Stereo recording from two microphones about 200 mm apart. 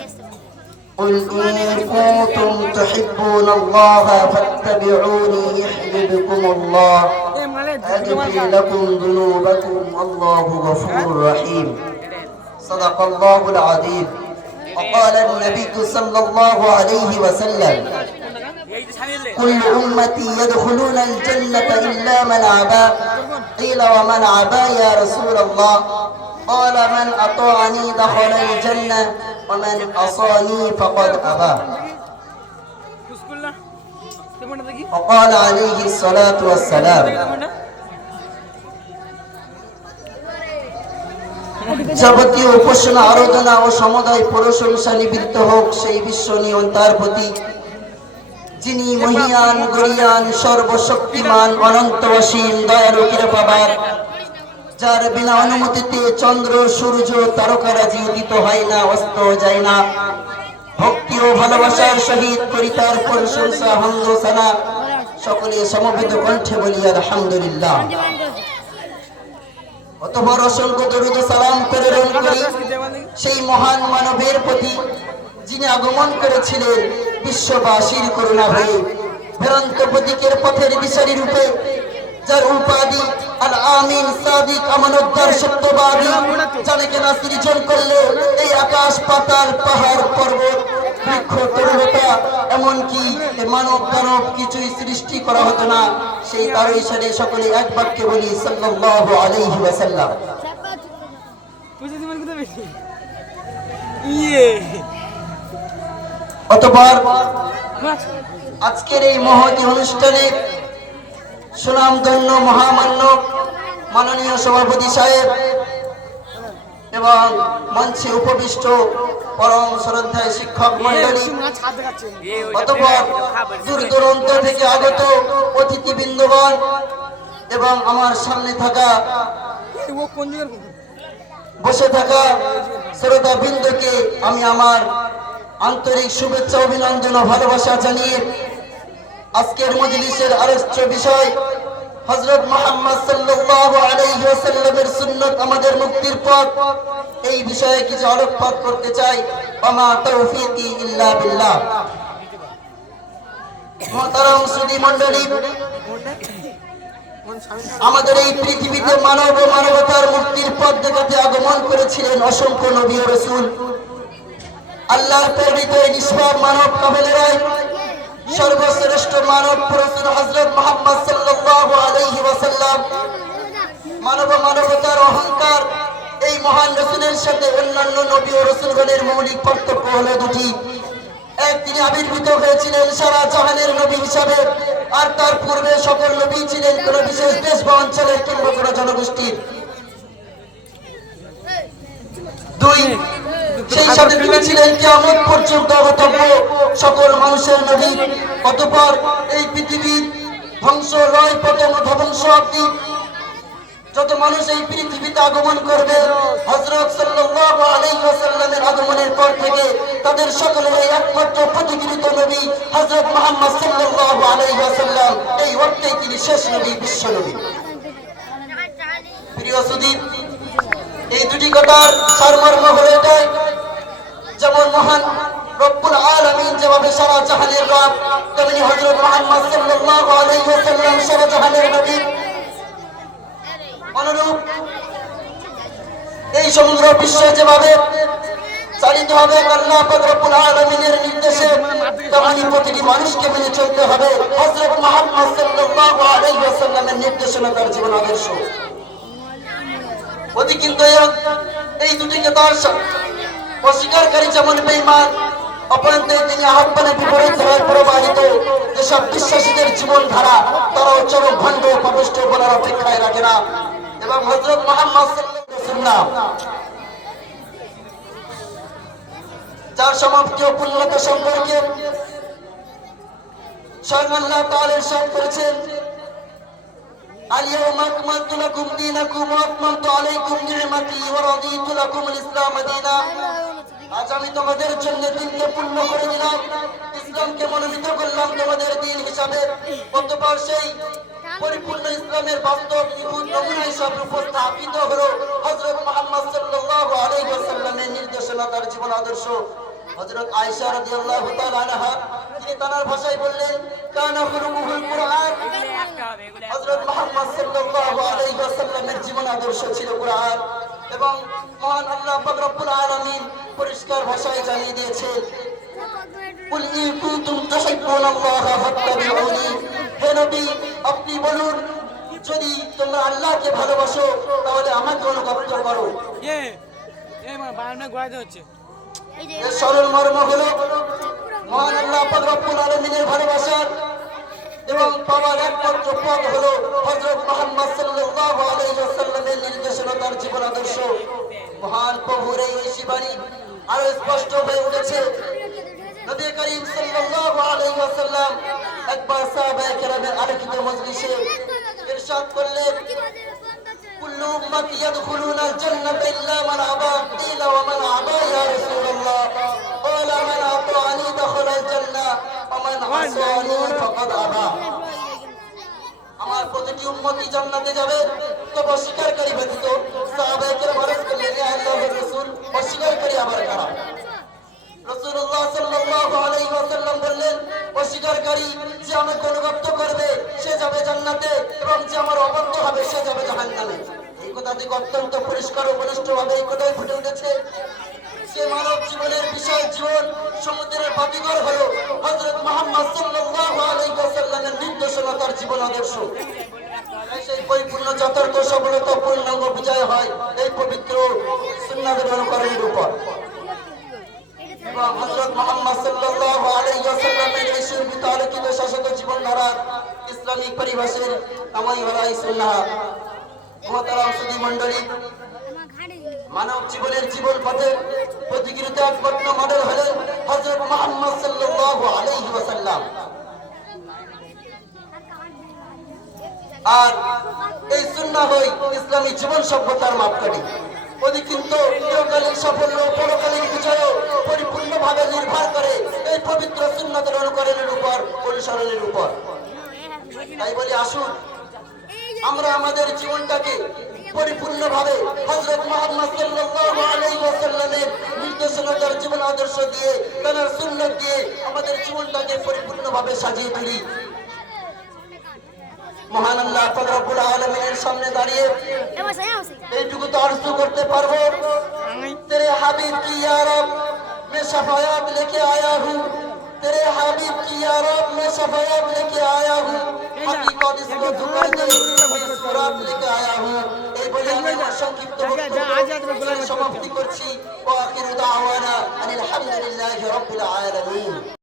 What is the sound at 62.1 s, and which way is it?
A man's voice, 15° left (ahead or behind).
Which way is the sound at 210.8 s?
20° right (ahead or behind).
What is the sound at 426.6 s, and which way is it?
A man's voice, 20° right (ahead or behind).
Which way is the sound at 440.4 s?
20° right (ahead or behind).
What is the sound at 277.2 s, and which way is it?
Speech, 20° right (ahead or behind).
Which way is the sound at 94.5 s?
20° right (ahead or behind).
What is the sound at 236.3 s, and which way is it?
A man's voice, 15° right (ahead or behind).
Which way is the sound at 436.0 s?
20° right (ahead or behind).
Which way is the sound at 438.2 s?
20° right (ahead or behind).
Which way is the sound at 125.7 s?
20° right (ahead or behind).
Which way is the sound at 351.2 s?
45° left (ahead or behind).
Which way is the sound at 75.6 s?
20° right (ahead or behind).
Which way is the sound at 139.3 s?
20° right (ahead or behind).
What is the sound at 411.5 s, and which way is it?
Speech, 20° right (ahead or behind).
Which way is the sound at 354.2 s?
20° right (ahead or behind).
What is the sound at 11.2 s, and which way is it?
A man's voice, 20° right (ahead or behind).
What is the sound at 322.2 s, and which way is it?
A man's voice, 20° right (ahead or behind).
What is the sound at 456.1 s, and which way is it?
A man's voice, 20° right (ahead or behind).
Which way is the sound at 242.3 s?
20° right (ahead or behind).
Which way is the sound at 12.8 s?
20° right (ahead or behind).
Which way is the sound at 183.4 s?
20° right (ahead or behind).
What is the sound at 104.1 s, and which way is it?
Speech, centre (ahead or behind).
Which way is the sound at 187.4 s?
20° right (ahead or behind).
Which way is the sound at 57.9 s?
30° right (ahead or behind).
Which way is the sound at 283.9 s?
20° right (ahead or behind).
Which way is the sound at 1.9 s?
20° right (ahead or behind).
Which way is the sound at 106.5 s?
20° right (ahead or behind).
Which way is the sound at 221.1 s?
15° right (ahead or behind).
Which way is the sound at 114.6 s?
15° right (ahead or behind).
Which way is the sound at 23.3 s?
20° right (ahead or behind).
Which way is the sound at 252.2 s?
20° right (ahead or behind).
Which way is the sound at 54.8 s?
20° right (ahead or behind).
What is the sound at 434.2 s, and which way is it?
Speech, 20° right (ahead or behind).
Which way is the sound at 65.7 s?
20° right (ahead or behind).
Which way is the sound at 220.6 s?
Centre (ahead or behind).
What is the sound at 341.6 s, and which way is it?
A man's voice, 20° right (ahead or behind).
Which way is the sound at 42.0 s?
20° right (ahead or behind).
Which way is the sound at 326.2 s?
Centre (ahead or behind).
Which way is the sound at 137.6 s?
20° right (ahead or behind).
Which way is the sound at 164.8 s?
20° right (ahead or behind).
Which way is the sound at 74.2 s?
20° right (ahead or behind).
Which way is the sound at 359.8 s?
20° right (ahead or behind).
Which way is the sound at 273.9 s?
20° right (ahead or behind).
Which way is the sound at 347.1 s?
20° right (ahead or behind).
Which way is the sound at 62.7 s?
20° right (ahead or behind).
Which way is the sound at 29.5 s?
20° right (ahead or behind).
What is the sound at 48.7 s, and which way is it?
A man's voice, 15° right (ahead or behind).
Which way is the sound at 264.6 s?
20° right (ahead or behind).